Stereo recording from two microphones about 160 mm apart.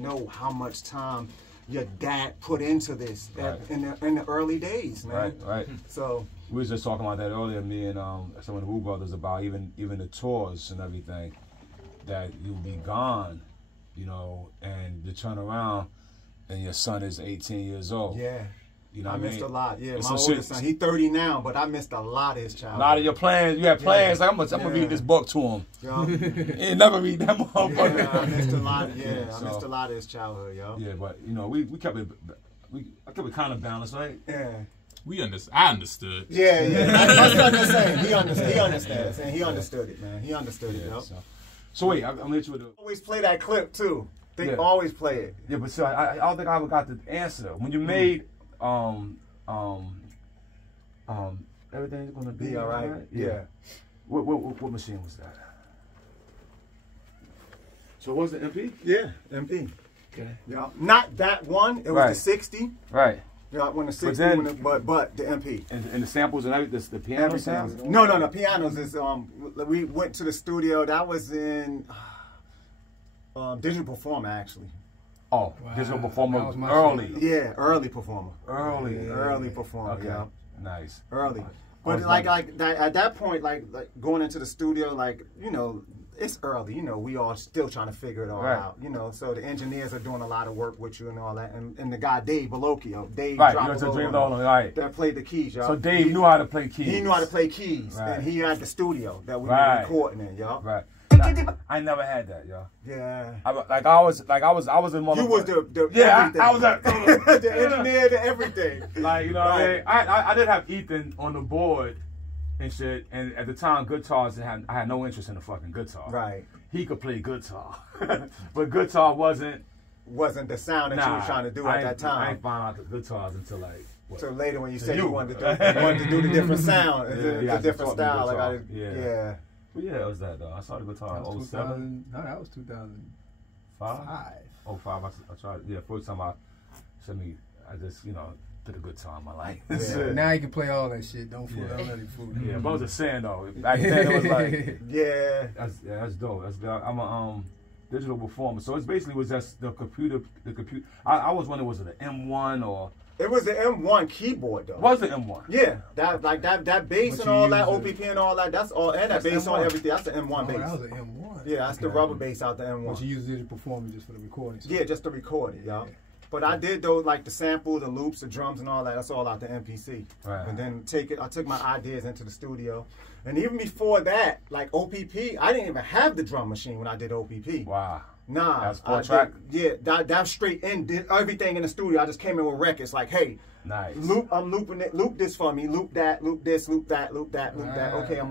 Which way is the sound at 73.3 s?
30° left (ahead or behind).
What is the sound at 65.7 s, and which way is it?
Speech, 30° right (ahead or behind).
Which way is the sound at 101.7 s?
15° right (ahead or behind).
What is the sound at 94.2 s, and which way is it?
A man's voice, 20° right (ahead or behind).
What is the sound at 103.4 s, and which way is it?
A man's voice, 20° right (ahead or behind).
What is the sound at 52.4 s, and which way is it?
A man's voice, 25° left (ahead or behind).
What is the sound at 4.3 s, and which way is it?
A man's voice, 20° left (ahead or behind).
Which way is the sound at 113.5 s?
15° right (ahead or behind).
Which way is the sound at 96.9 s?
25° left (ahead or behind).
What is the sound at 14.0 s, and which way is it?
Speech, 25° right (ahead or behind).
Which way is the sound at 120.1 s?
20° left (ahead or behind).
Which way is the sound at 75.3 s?
20° right (ahead or behind).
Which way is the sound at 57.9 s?
75° right (ahead or behind).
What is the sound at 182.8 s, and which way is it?
Speech, 35° left (ahead or behind).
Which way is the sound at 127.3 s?
25° left (ahead or behind).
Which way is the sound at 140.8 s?
35° right (ahead or behind).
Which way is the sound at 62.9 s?
5° right (ahead or behind).